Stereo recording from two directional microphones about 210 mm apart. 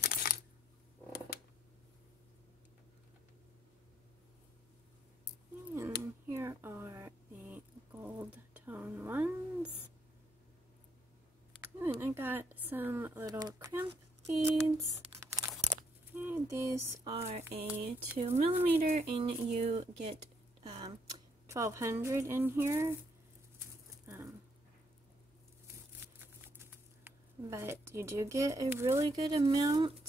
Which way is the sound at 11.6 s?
10° right (ahead or behind).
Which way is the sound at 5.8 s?
10° right (ahead or behind).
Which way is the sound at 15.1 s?
15° right (ahead or behind).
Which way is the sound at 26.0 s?
10° right (ahead or behind).